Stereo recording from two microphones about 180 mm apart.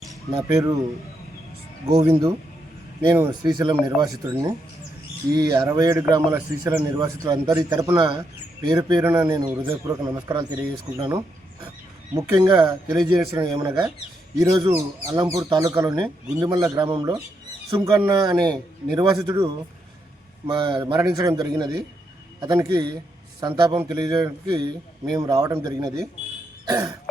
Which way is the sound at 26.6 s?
20° right (ahead or behind).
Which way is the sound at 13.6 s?
25° right (ahead or behind).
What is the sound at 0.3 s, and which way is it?
Speech, 15° right (ahead or behind).